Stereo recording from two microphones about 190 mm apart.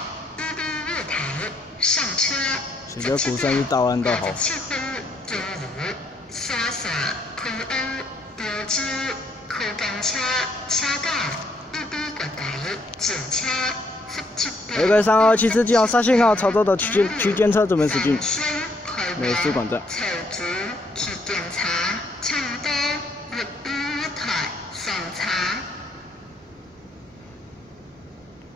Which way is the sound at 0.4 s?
5° left (ahead or behind).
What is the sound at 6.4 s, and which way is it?
Speech, 5° left (ahead or behind).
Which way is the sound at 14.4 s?
5° left (ahead or behind).